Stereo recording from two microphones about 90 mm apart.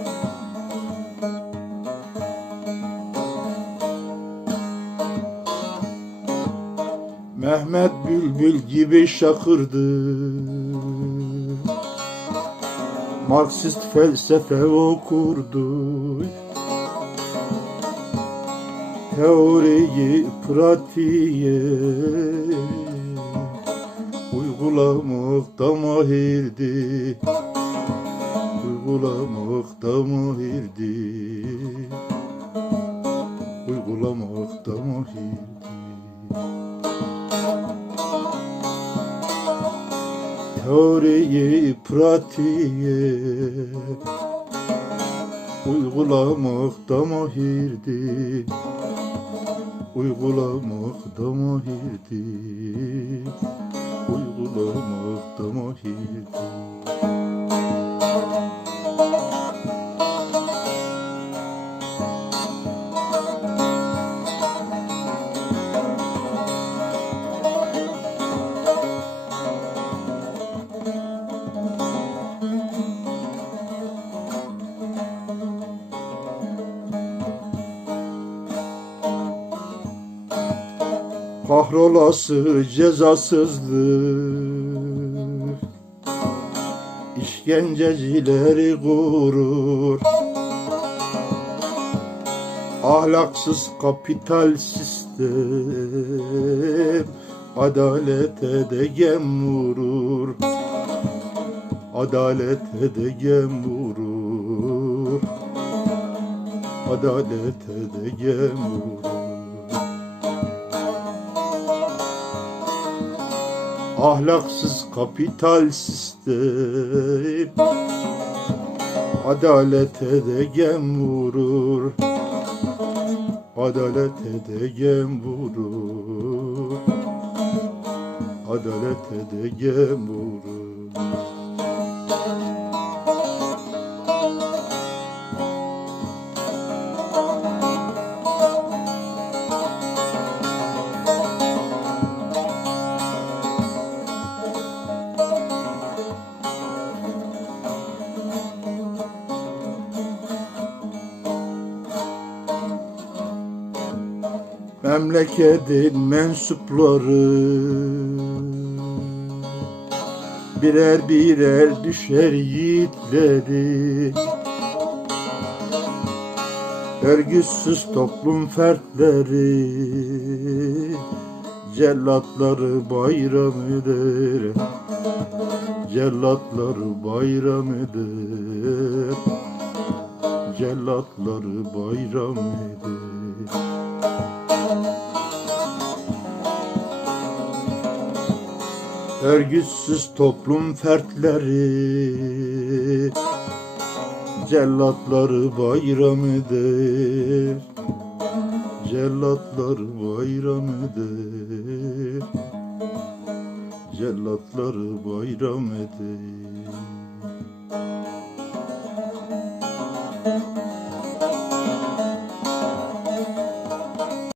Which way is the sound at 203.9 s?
10° right (ahead or behind).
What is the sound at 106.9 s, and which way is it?
Music, centre (ahead or behind).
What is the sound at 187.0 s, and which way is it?
Music, 20° left (ahead or behind).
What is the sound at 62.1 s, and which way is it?
Music, 45° left (ahead or behind).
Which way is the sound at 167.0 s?
25° right (ahead or behind).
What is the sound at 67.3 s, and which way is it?
Music, 60° left (ahead or behind).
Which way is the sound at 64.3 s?
65° left (ahead or behind).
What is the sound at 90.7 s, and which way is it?
Music, 40° left (ahead or behind).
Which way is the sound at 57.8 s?
60° left (ahead or behind).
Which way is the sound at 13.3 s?
25° right (ahead or behind).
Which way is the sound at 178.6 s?
20° right (ahead or behind).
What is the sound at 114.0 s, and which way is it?
Speech, 15° right (ahead or behind).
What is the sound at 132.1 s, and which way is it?
Music, 65° left (ahead or behind).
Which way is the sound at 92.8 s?
10° right (ahead or behind).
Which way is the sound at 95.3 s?
20° right (ahead or behind).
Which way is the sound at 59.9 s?
55° left (ahead or behind).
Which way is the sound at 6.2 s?
50° left (ahead or behind).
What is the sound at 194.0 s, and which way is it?
Music, 45° left (ahead or behind).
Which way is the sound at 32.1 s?
30° left (ahead or behind).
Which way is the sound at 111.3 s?
40° left (ahead or behind).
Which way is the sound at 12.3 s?
40° left (ahead or behind).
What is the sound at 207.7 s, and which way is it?
Music, 50° left (ahead or behind).